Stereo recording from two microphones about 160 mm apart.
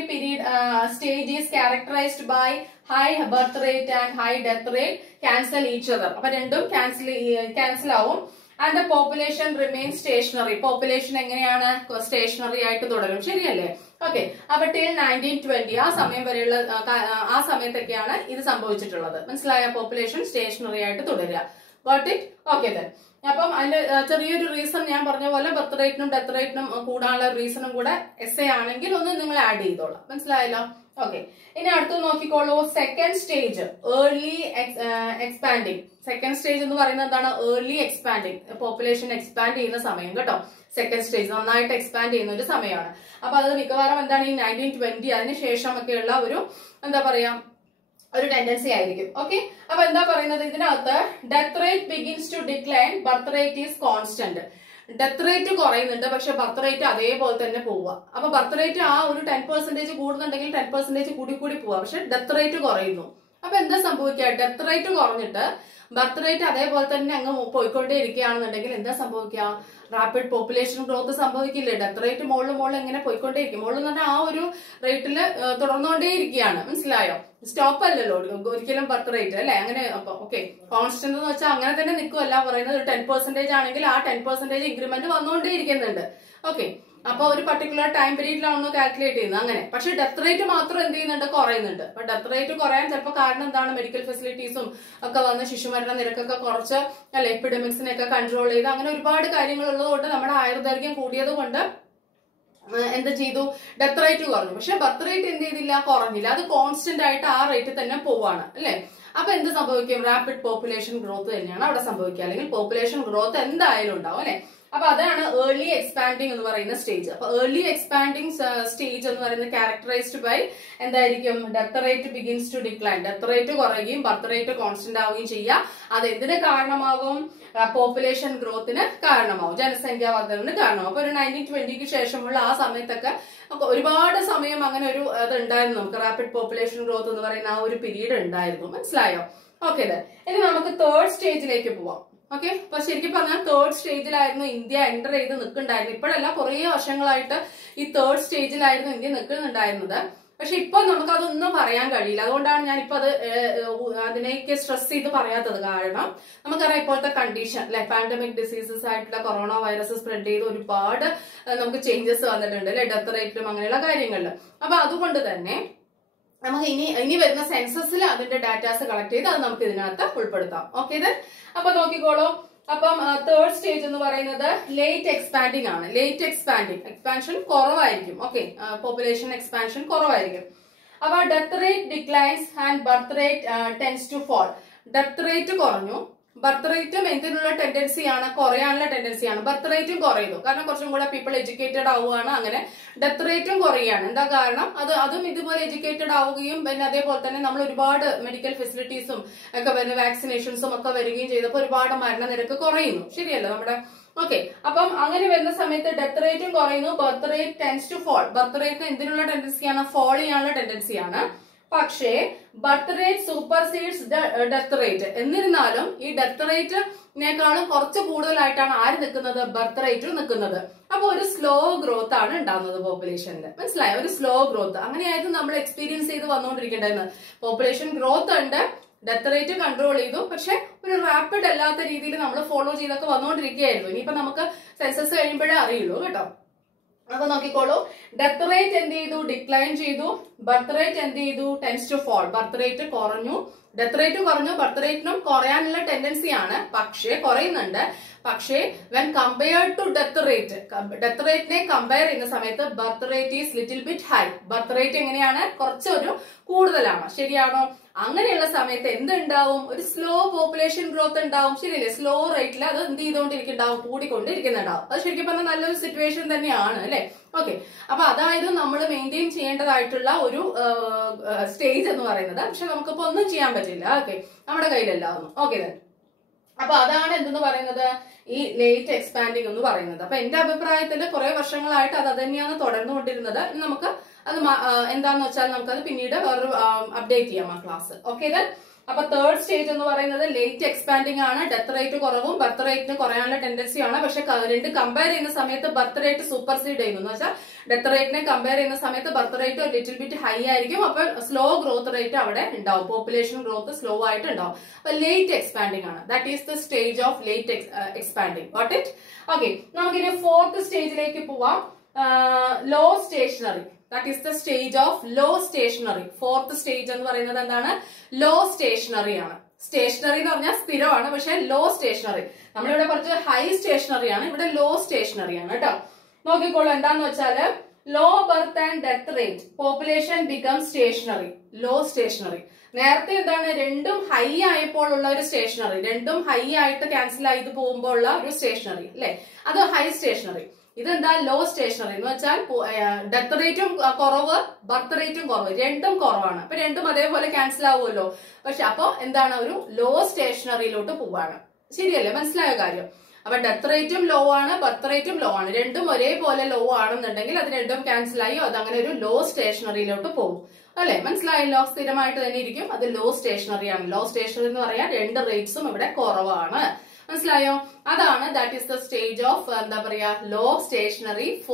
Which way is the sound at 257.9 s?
20° right (ahead or behind).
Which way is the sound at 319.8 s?
25° right (ahead or behind).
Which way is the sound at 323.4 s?
25° right (ahead or behind).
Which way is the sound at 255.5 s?
20° right (ahead or behind).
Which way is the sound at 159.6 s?
20° right (ahead or behind).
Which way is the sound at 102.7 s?
25° right (ahead or behind).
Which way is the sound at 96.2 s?
25° right (ahead or behind).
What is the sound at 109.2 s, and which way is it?
A woman's voice, 25° right (ahead or behind).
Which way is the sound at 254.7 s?
25° right (ahead or behind).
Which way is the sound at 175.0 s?
20° right (ahead or behind).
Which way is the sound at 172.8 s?
15° right (ahead or behind).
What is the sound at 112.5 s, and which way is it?
A woman's voice, 25° right (ahead or behind).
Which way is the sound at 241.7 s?
25° right (ahead or behind).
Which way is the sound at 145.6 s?
20° right (ahead or behind).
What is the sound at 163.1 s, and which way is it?
A woman's voice, 25° right (ahead or behind).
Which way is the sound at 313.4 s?
20° right (ahead or behind).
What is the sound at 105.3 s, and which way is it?
A woman's voice, 25° right (ahead or behind).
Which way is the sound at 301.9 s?
20° right (ahead or behind).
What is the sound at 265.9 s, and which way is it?
A woman's voice, 25° right (ahead or behind).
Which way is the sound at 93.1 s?
20° right (ahead or behind).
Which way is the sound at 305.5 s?
20° right (ahead or behind).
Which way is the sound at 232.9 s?
25° right (ahead or behind).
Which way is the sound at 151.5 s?
20° right (ahead or behind).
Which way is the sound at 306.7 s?
20° right (ahead or behind).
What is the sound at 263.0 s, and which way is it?
A woman's voice, 25° right (ahead or behind).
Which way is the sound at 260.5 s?
25° right (ahead or behind).